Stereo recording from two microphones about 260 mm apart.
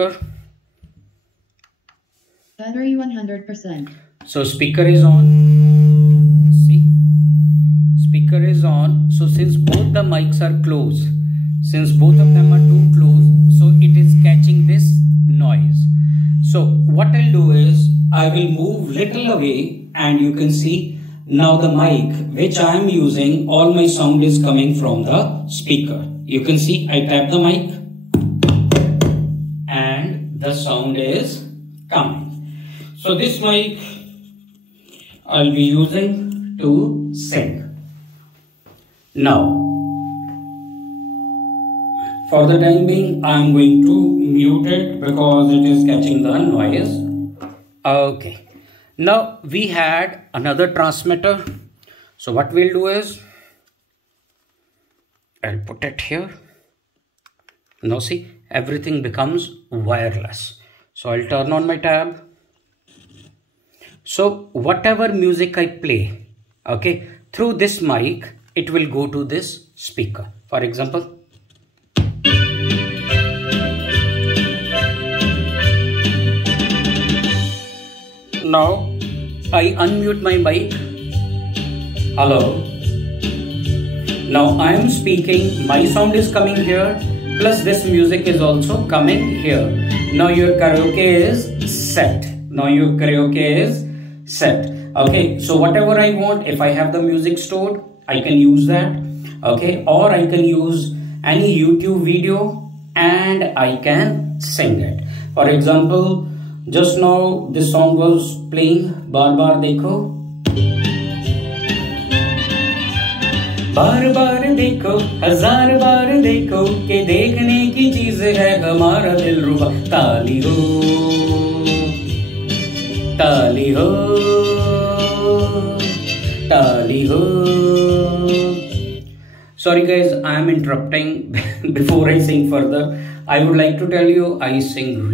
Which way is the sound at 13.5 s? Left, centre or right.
Centre.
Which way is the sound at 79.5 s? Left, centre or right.
Centre.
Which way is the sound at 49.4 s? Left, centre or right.
Centre.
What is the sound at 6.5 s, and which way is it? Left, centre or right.
Sine wave, centre.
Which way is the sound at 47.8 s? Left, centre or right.
Centre.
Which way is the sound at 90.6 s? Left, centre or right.
Centre.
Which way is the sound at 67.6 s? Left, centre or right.
Centre.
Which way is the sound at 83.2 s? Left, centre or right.
Centre.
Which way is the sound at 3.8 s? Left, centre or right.
Centre.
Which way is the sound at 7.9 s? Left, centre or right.
Centre.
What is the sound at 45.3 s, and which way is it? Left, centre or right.
Speech, right.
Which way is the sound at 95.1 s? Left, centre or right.
Centre.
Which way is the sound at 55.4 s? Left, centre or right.
Centre.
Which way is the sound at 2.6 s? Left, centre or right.
Centre.